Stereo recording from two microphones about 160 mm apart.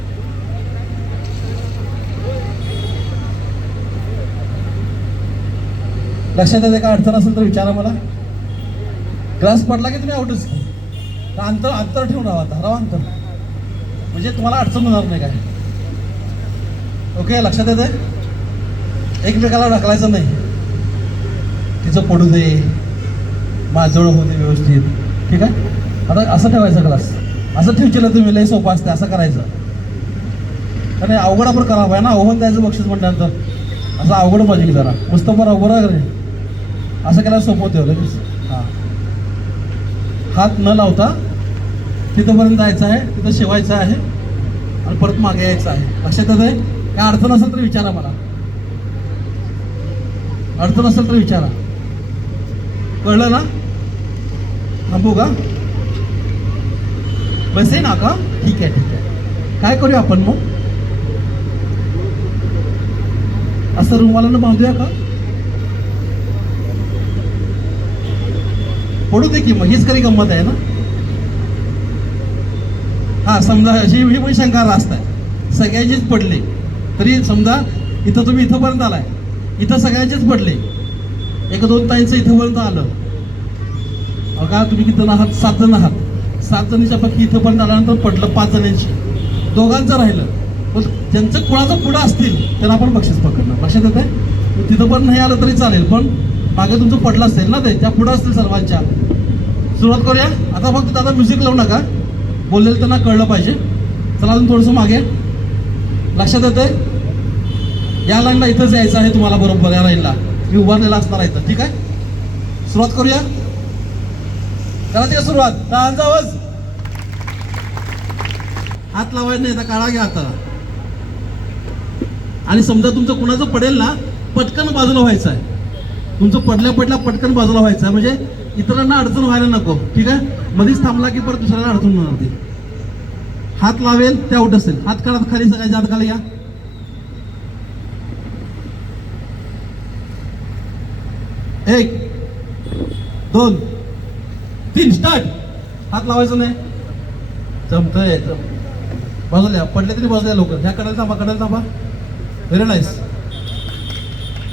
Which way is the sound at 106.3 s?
20° right (ahead or behind).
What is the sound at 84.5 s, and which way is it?
A man's voice, 15° right (ahead or behind).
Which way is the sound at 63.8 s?
15° right (ahead or behind).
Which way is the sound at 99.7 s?
20° right (ahead or behind).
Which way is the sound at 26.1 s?
20° right (ahead or behind).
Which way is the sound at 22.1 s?
20° right (ahead or behind).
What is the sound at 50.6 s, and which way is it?
A man's voice, 20° right (ahead or behind).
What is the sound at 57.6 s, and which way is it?
A man's voice, 20° right (ahead or behind).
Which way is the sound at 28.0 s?
20° right (ahead or behind).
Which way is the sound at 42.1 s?
25° right (ahead or behind).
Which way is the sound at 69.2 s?
20° right (ahead or behind).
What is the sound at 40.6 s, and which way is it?
A man's voice, 25° right (ahead or behind).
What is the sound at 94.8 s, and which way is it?
A man's voice, 20° right (ahead or behind).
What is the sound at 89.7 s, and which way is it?
A man's voice, 20° right (ahead or behind).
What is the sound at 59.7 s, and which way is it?
A man's voice, 20° right (ahead or behind).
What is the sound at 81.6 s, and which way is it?
A man's voice, 15° right (ahead or behind).